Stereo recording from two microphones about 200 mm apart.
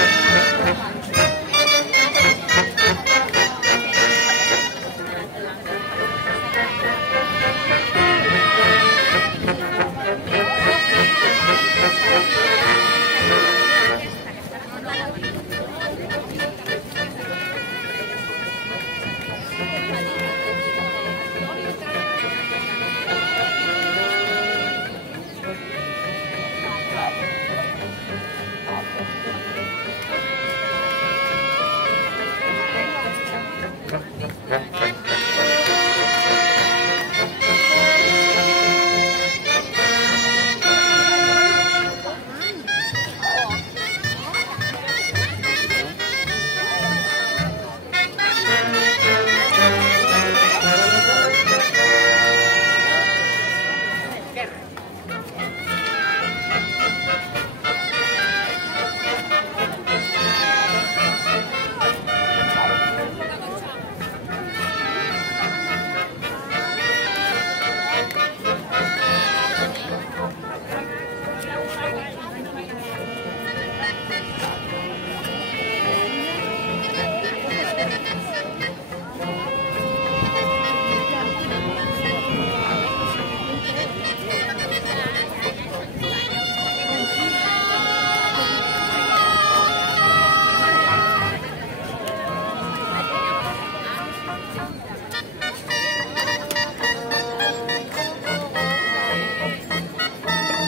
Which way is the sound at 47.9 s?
60° right (ahead or behind).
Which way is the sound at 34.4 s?
60° right (ahead or behind).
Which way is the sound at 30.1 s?
55° right (ahead or behind).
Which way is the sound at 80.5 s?
35° right (ahead or behind).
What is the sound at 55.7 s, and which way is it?
Music, 55° right (ahead or behind).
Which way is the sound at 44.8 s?
65° right (ahead or behind).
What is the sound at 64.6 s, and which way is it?
Music, 60° right (ahead or behind).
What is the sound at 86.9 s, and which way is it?
Bagpipes, 30° right (ahead or behind).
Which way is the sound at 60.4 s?
60° right (ahead or behind).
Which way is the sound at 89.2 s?
25° right (ahead or behind).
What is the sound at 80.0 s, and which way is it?
Music, 40° right (ahead or behind).